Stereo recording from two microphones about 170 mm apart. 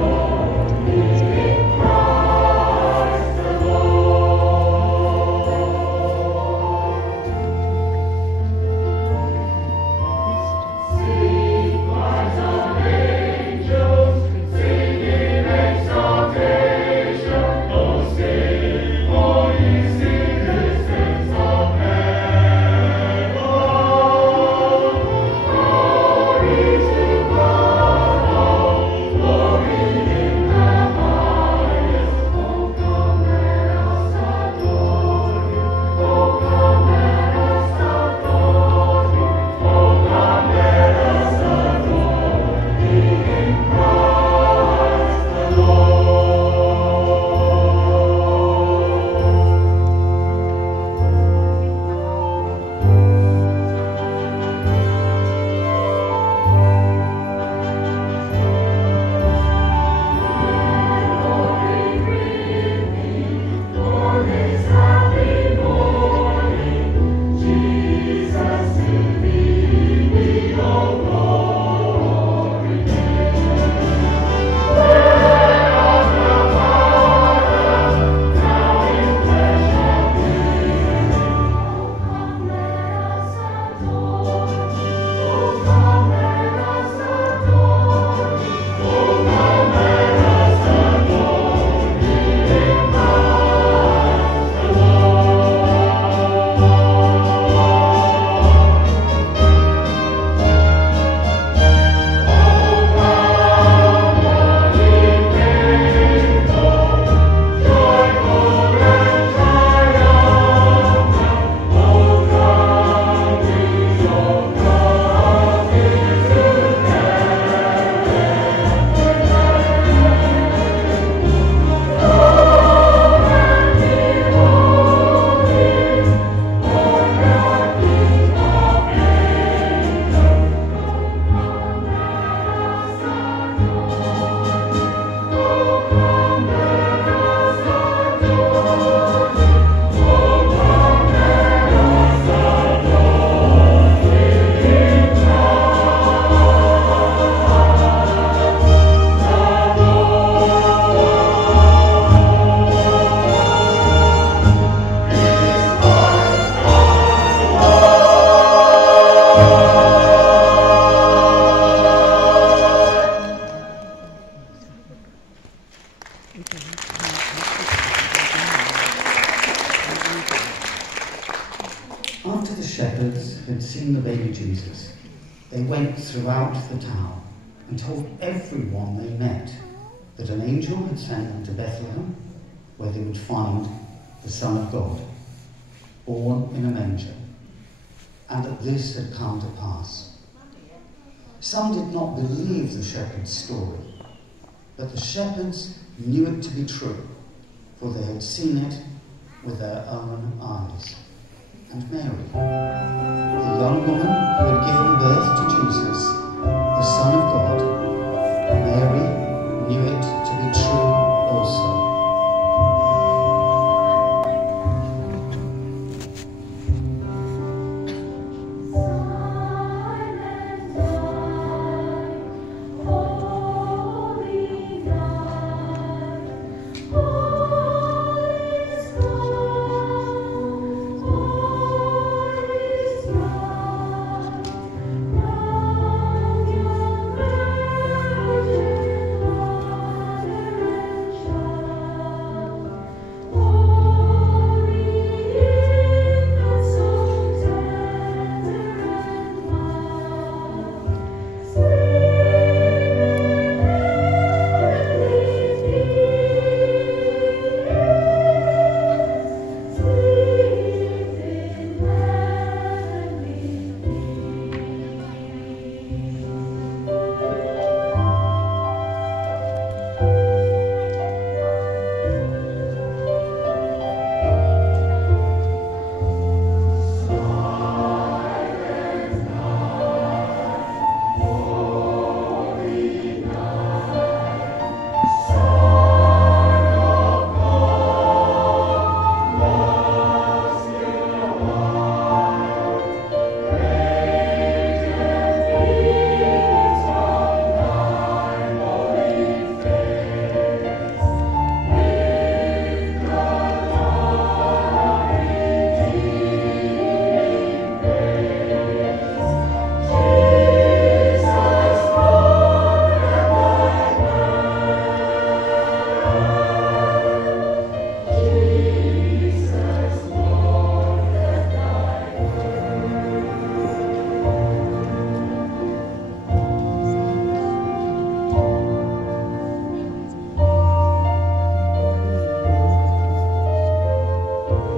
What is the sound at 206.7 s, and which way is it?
Music, 30° left (ahead or behind).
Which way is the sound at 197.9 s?
30° left (ahead or behind).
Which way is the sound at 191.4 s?
30° left (ahead or behind).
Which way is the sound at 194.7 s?
30° left (ahead or behind).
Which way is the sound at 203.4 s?
30° left (ahead or behind).